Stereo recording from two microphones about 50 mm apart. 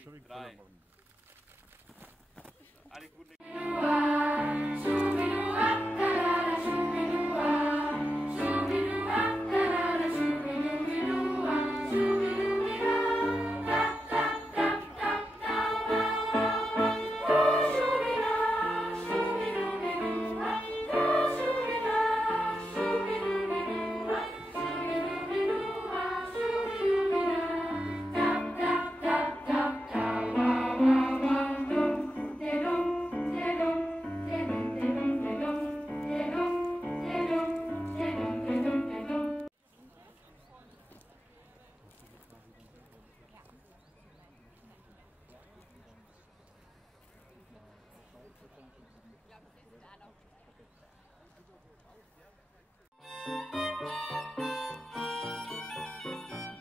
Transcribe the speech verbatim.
drei. Alle guten.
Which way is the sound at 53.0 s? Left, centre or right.
Centre.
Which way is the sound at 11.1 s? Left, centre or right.
Centre.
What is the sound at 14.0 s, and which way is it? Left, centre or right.
Music, right.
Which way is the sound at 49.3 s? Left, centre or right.
Centre.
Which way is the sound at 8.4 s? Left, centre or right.
Right.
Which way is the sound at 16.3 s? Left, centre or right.
Centre.